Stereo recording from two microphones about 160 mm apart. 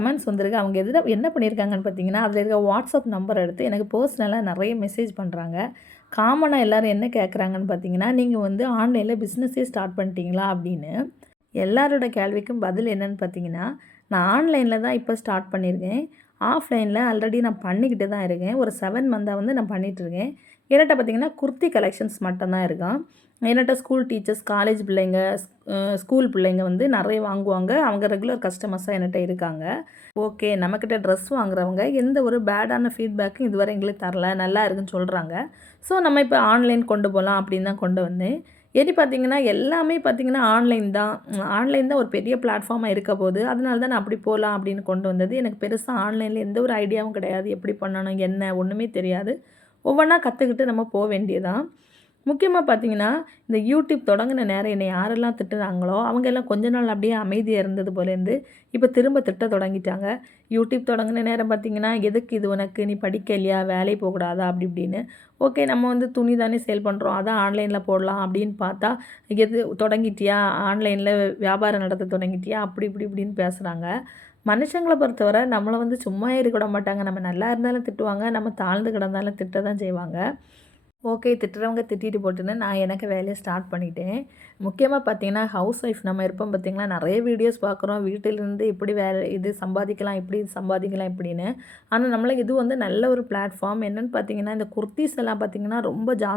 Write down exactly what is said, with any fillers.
Comments வந்திருக்கு. அவங்க எதில் என்ன பண்ணியிருக்காங்கன்னு பார்த்தீங்கன்னா, அதில் இருக்க வாட்ஸ்அப் நம்பர் எடுத்து எனக்கு பர்சனலாக நிறைய மெசேஜ் பண்ணுறாங்க. காமனாக எல்லோரும் என்ன கேட்குறாங்கன்னு பார்த்தீங்கன்னா, நீங்கள் வந்து ஆன்லைனில் பிஸ்னஸே ஸ்டார்ட் பண்ணிட்டீங்களா அப்படின்னு. எல்லாரோட கேள்விக்கும் பதில் என்னென்னு பார்த்தீங்கன்னா, நான் ஆன்லைனில் தான் இப்போ ஸ்டார்ட் பண்ணியிருக்கேன். ஆஃப்லைனில் ஆல்ரெடி நான் பண்ணிக்கிட்டு தான் இருக்கேன். ஒரு செவன் மந்தாக வந்து நான் பண்ணிகிட்ருக்கேன். என்கிட்ட பார்த்திங்கன்னா குர்த்தி கலெக்ஷன்ஸ் மட்டும்தான் இருக்கும். என்கிட்ட ஸ்கூல் டீச்சர்ஸ், காலேஜ் பிள்ளைங்க, ஸ்கூல் பிள்ளைங்க வந்து நிறைய வாங்குவாங்க. அவங்க ரெகுலர் கஸ்டமர்ஸாக என்கிட்ட இருக்காங்க. ஓகே, நம்மக்கிட்ட ட்ரெஸ் வாங்குறவங்க எந்த ஒரு பேடான ஃபீட்பேக்கும் இதுவரை எங்களுக்கு தரல, நல்லா இருக்குன்னு சொல்கிறாங்க. ஸோ நம்ம இப்போ ஆன்லைன் கொண்டு போகலாம் அப்படின்னு தான் கொண்டு வந்தேன். எது பார்த்திங்கன்னா எல்லாமே பார்த்திங்கன்னா ஆன்லைன் தான் ஆன்லைன் தான் ஒரு பெரிய பிளாட்ஃபார்மாக இருக்க போது. அதனால தான் நான் அப்படி போகலாம் அப்படின்னு கொண்டு வந்தது. எனக்கு பெருசாக ஆன்லைனில் எந்த ஒரு ஐடியாவும் கிடையாது. எப்படி பண்ணணும் என்ன ஒன்றுமே தெரியாது. ஒவ்வொன்றா கற்றுக்கிட்டு நம்ம போக வேண்டியதான். முக்கியமாக பார்த்திங்கன்னா இந்த யூடியூப் தொடங்கின நேரம் என்னை யாரெல்லாம் திட்டுறாங்களோ அவங்க எல்லாம் கொஞ்ச நாள் அப்படியே அமைதியாக இருந்தது போலேருந்து இப்போ திரும்ப திட்ட தொடங்கிட்டாங்க. யூடியூப் தொடங்கின நேரம் பார்த்திங்கன்னா, எதுக்கு இது உனக்கு, நீ படிக்கலையா, வேலை போகக்கூடாதா அப்படி இப்படின்னு. ஓகே, நம்ம வந்து துணி தானே சேல் பண்ணுறோம், அதான் ஆன்லைனில் போடலாம் அப்படின்னு பார்த்தா, எது தொடங்கிட்டியா, ஆன்லைனில் வியாபாரம் நடத்த தொடங்கிட்டியா, அப்படி இப்படி இப்படின்னு பேசுகிறாங்க. மனுஷங்களை பொறுத்தவரை நம்மளை வந்து சும்மா இருக்க விட மாட்டாங்க. நம்ம நல்லா இருந்தாலும் திட்டுவாங்க, நம்ம தாழ்ந்து கிடந்தாலும் திட்ட தான் செய்வாங்க. ஓகே, திட்டுறவங்க திட்டிட்டு போட்டுன்னு நான் எனக்கு வேலையை ஸ்டார்ட் பண்ணிட்டேன். முக்கியமாக பார்த்திங்கன்னா ஹவுஸ் ஒய்ஃப் நம்ம இருப்போம் பார்த்திங்களா, நிறைய வீடியோஸ் பார்க்குறோம் வீட்டிலேருந்து எப்படி வேலை இது சம்பாதிக்கலாம், இப்படி சம்பாதிக்கலாம் இப்படின்னு. ஆனால் நம்மளுக்கு இது வந்து நல்ல ஒரு பிளாட்ஃபார்ம். என்னென்னு பார்த்திங்கன்னா, இந்த குர்த்திஸ் எல்லாம் பார்த்திங்கன்னா ரொம்ப ஜாஸ்தி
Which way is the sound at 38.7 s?
10° left (ahead or behind).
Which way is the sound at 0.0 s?
15° left (ahead or behind).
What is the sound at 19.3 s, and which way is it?
Speech, 15° left (ahead or behind).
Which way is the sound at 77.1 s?
15° left (ahead or behind).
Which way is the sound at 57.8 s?
10° left (ahead or behind).